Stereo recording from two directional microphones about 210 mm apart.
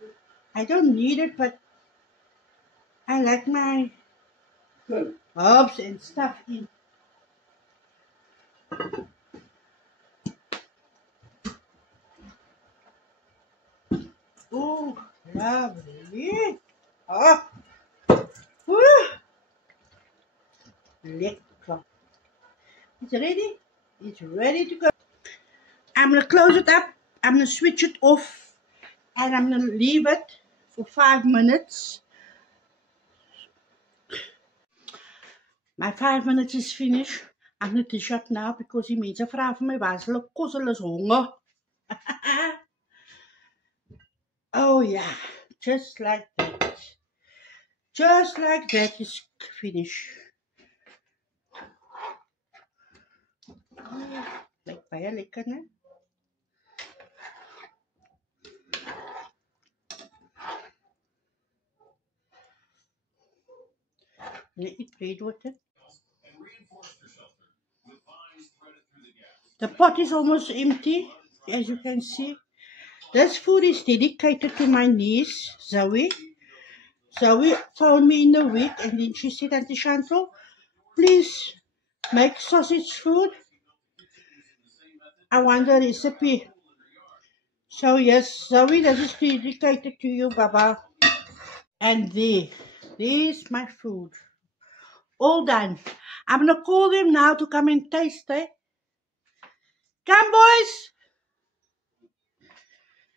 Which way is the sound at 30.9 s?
35° right (ahead or behind).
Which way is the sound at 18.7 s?
45° left (ahead or behind).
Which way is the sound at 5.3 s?
50° left (ahead or behind).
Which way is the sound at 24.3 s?
45° left (ahead or behind).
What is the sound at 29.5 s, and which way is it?
Speech, centre (ahead or behind).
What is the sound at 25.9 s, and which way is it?
Speech, 55° left (ahead or behind).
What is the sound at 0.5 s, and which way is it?
Speech, 50° left (ahead or behind).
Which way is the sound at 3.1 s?
50° left (ahead or behind).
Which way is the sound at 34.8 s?
5° right (ahead or behind).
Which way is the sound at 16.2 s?
45° left (ahead or behind).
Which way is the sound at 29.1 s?
15° left (ahead or behind).